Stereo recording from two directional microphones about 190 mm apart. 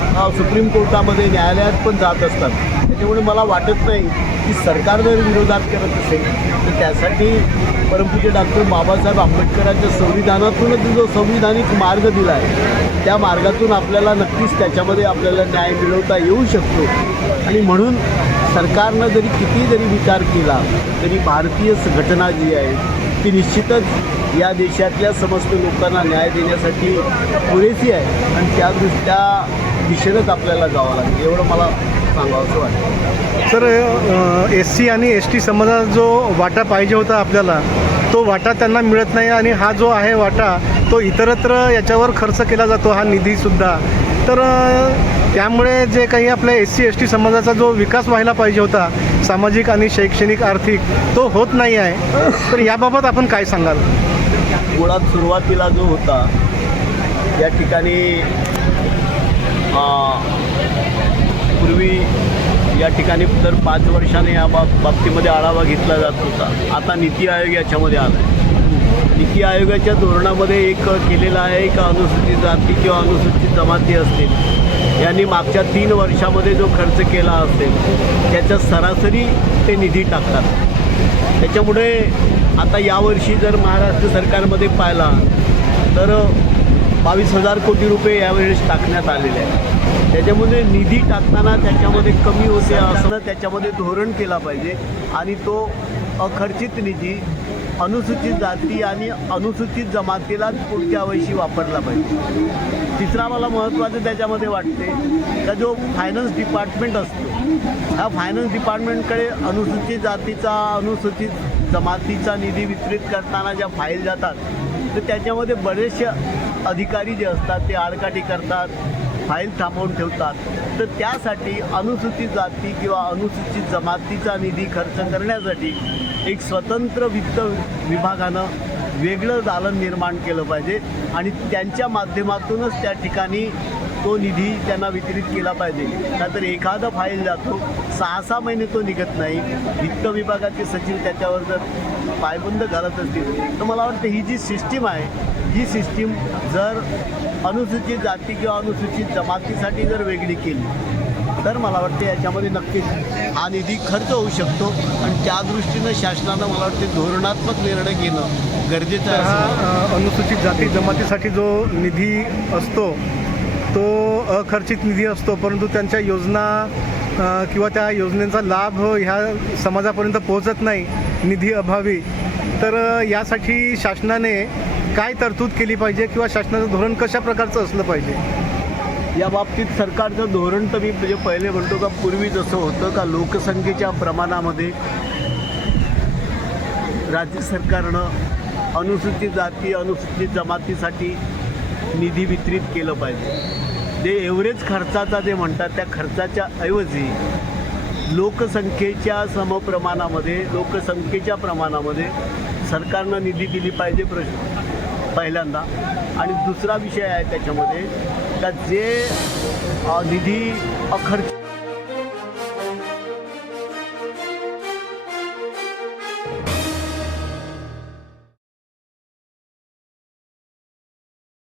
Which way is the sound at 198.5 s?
Centre (ahead or behind).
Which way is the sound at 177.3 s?
5° left (ahead or behind).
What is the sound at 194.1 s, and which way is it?
Speech, centre (ahead or behind).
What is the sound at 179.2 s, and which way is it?
Speech, 15° left (ahead or behind).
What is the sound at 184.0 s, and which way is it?
Speech, 10° right (ahead or behind).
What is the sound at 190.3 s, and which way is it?
Speech, 5° left (ahead or behind).